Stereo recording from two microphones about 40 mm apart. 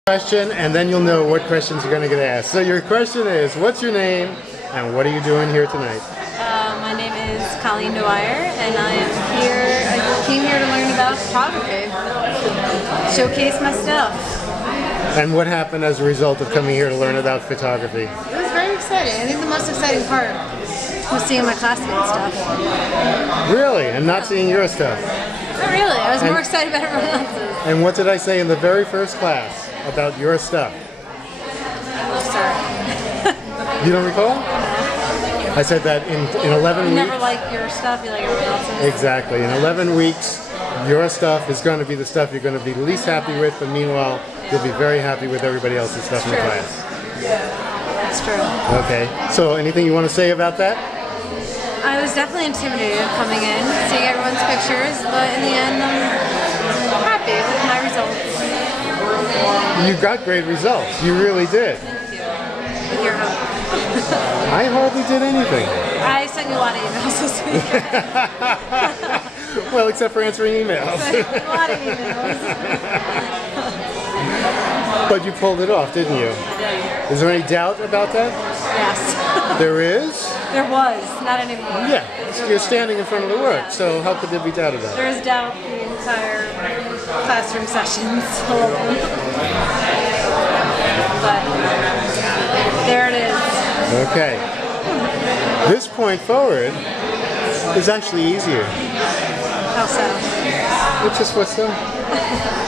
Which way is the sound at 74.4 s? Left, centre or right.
Centre.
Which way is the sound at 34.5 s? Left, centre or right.
Centre.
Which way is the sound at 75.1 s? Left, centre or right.
Left.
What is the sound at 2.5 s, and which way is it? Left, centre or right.
Speech, left.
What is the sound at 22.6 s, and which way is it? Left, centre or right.
Speech, right.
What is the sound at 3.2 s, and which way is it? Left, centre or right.
Speech, left.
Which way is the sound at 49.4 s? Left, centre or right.
Left.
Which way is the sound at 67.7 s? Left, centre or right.
Left.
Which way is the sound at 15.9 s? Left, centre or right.
Left.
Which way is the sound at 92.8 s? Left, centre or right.
Centre.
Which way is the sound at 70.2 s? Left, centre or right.
Left.